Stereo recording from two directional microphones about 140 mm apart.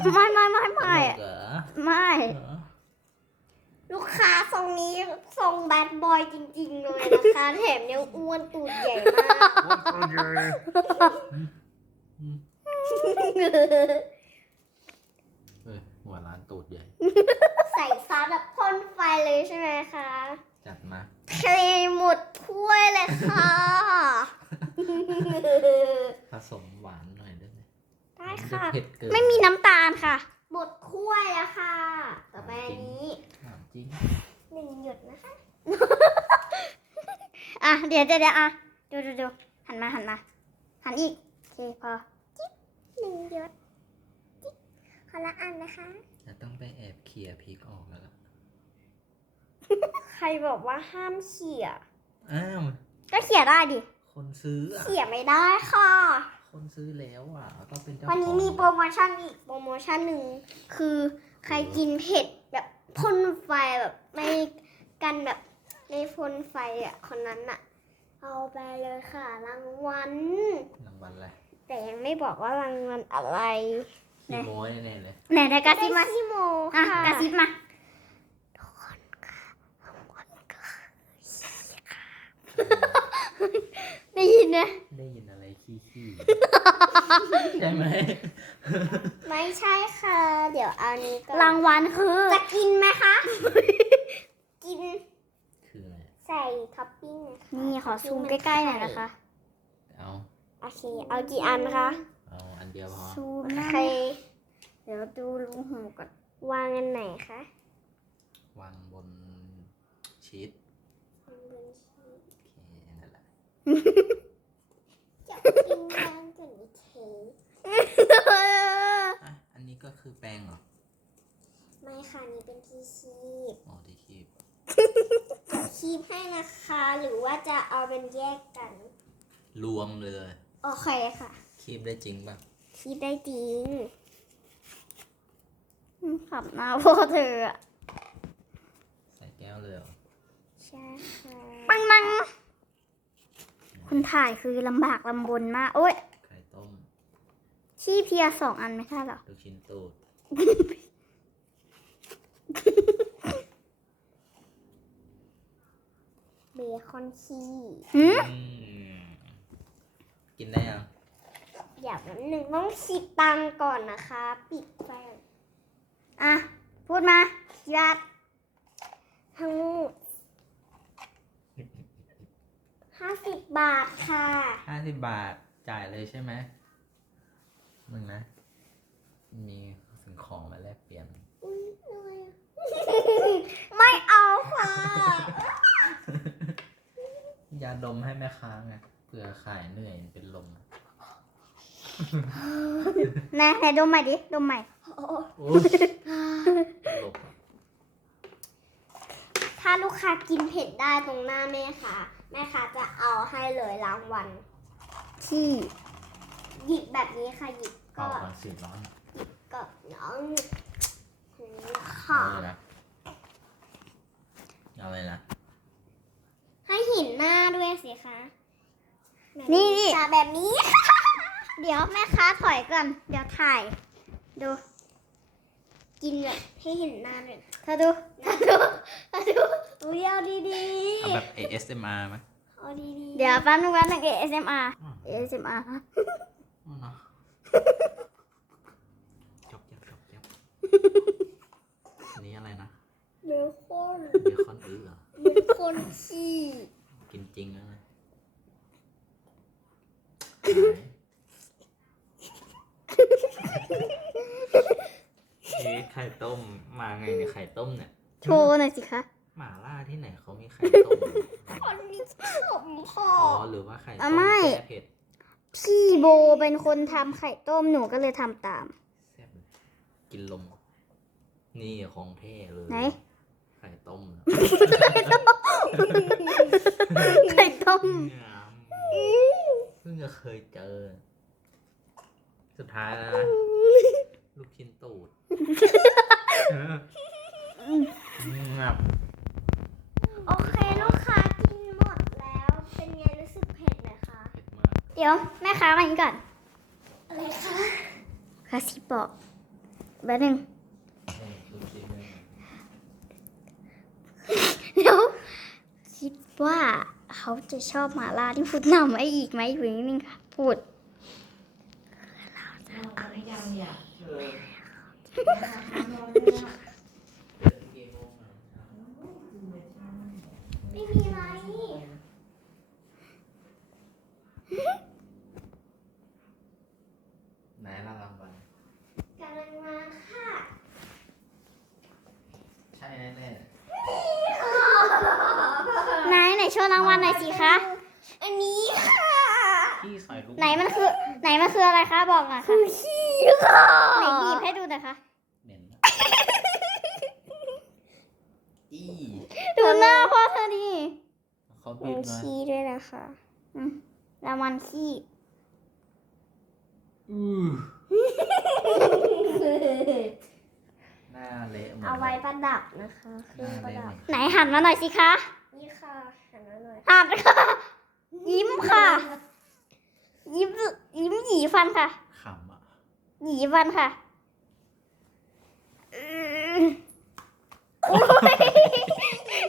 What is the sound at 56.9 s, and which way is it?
Speech, 25° right (ahead or behind).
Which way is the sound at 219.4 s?
10° left (ahead or behind).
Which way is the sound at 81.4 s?
10° left (ahead or behind).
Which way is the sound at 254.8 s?
55° left (ahead or behind).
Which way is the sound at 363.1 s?
5° left (ahead or behind).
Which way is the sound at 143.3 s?
Centre (ahead or behind).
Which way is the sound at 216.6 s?
25° left (ahead or behind).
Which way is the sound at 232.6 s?
40° left (ahead or behind).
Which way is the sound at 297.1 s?
30° right (ahead or behind).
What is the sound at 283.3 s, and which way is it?
Baby cry, 55° left (ahead or behind).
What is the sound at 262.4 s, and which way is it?
Babbling, 55° left (ahead or behind).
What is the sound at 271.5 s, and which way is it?
Speech, centre (ahead or behind).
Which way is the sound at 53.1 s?
10° left (ahead or behind).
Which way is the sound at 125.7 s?
35° left (ahead or behind).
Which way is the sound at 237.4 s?
20° left (ahead or behind).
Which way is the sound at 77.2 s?
15° left (ahead or behind).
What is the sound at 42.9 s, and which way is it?
A child's voice, 15° right (ahead or behind).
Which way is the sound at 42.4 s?
20° right (ahead or behind).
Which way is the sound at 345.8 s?
10° left (ahead or behind).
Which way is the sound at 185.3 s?
55° left (ahead or behind).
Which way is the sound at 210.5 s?
5° left (ahead or behind).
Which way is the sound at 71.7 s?
5° right (ahead or behind).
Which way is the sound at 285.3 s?
10° left (ahead or behind).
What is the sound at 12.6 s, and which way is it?
Speech, 5° left (ahead or behind).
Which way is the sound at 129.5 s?
Centre (ahead or behind).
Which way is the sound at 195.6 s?
20° left (ahead or behind).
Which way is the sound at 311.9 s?
15° right (ahead or behind).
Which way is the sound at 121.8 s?
30° left (ahead or behind).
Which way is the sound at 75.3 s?
15° left (ahead or behind).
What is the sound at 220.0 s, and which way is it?
A child's voice, 20° right (ahead or behind).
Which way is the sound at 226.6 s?
50° left (ahead or behind).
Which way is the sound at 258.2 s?
20° left (ahead or behind).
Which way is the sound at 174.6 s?
5° right (ahead or behind).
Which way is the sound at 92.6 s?
15° right (ahead or behind).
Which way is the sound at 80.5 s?
Centre (ahead or behind).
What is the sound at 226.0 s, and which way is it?
A child's voice, 35° left (ahead or behind).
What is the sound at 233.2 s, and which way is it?
A woman's voice, centre (ahead or behind).